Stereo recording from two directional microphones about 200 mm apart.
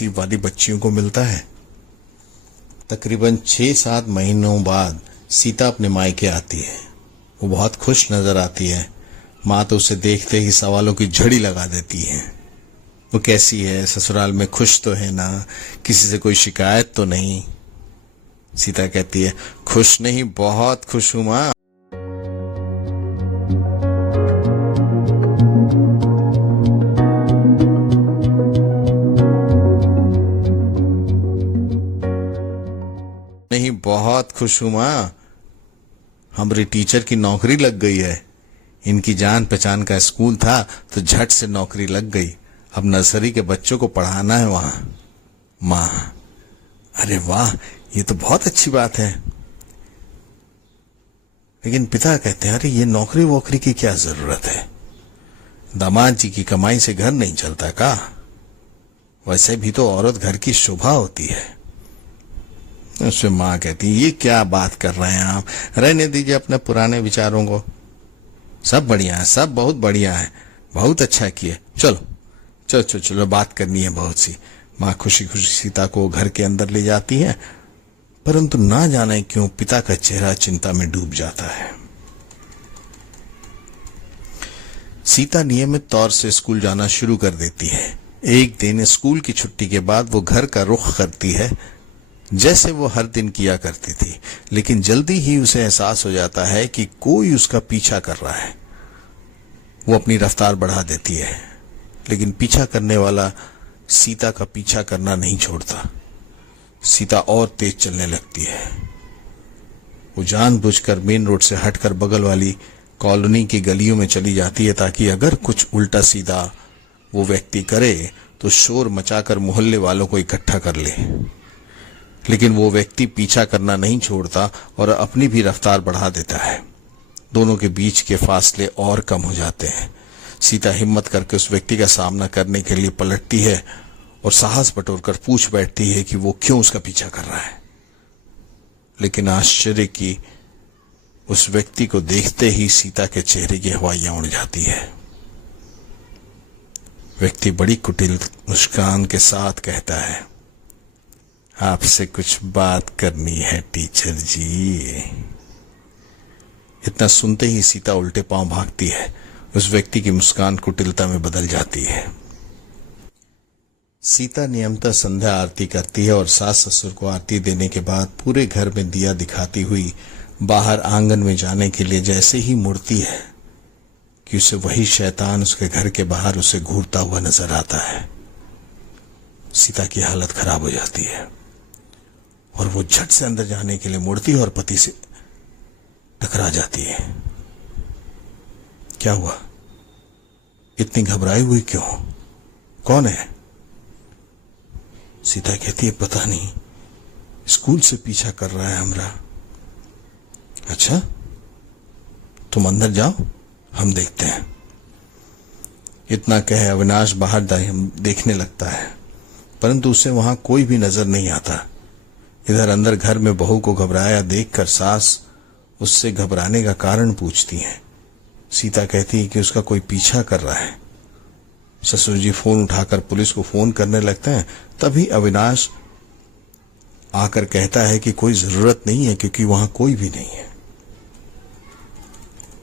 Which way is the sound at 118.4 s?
55° left (ahead or behind).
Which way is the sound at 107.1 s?
55° left (ahead or behind).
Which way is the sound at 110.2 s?
55° left (ahead or behind).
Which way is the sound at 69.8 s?
50° left (ahead or behind).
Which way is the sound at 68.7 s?
55° left (ahead or behind).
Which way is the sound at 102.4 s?
55° left (ahead or behind).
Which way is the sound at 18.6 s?
50° left (ahead or behind).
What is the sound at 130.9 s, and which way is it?
Speech, 55° left (ahead or behind).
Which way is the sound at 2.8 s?
35° left (ahead or behind).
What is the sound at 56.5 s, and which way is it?
A man's voice, 55° left (ahead or behind).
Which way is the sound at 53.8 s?
50° left (ahead or behind).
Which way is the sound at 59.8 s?
55° left (ahead or behind).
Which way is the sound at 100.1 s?
50° left (ahead or behind).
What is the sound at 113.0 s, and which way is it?
Speech, 55° left (ahead or behind).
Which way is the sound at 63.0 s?
50° left (ahead or behind).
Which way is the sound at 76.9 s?
55° left (ahead or behind).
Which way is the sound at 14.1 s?
45° left (ahead or behind).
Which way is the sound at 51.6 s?
50° left (ahead or behind).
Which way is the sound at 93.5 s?
45° left (ahead or behind).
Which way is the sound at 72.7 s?
60° left (ahead or behind).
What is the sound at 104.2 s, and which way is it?
Speech, 50° left (ahead or behind).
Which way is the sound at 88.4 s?
45° left (ahead or behind).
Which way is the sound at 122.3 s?
55° left (ahead or behind).